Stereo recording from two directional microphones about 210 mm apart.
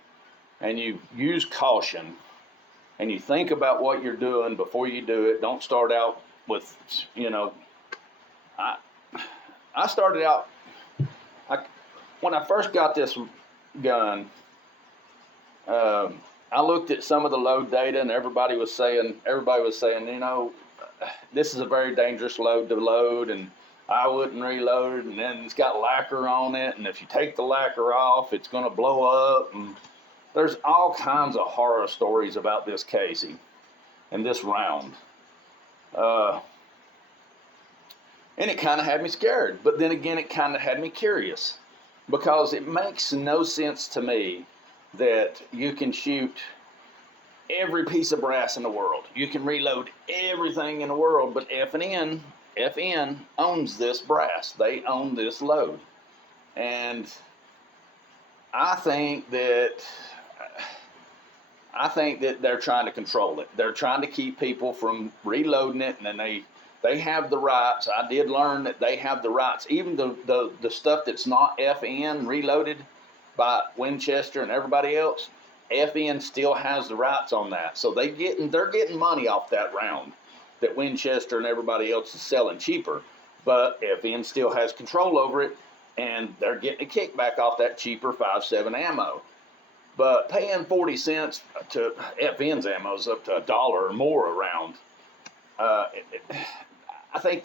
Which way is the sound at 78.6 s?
20° right (ahead or behind).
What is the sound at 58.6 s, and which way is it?
Speech, 15° right (ahead or behind).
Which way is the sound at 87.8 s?
10° right (ahead or behind).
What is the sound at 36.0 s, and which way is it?
A man's voice, 10° right (ahead or behind).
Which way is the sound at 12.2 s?
15° right (ahead or behind).